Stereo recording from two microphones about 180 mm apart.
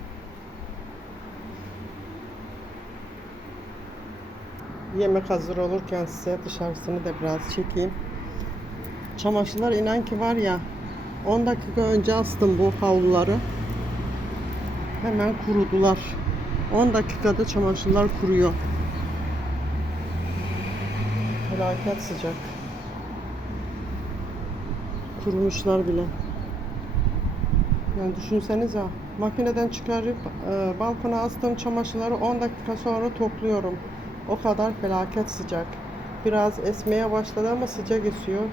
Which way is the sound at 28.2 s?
5° right (ahead or behind).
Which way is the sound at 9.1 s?
Centre (ahead or behind).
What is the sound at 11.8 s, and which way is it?
Speech, 30° right (ahead or behind).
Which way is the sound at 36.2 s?
5° right (ahead or behind).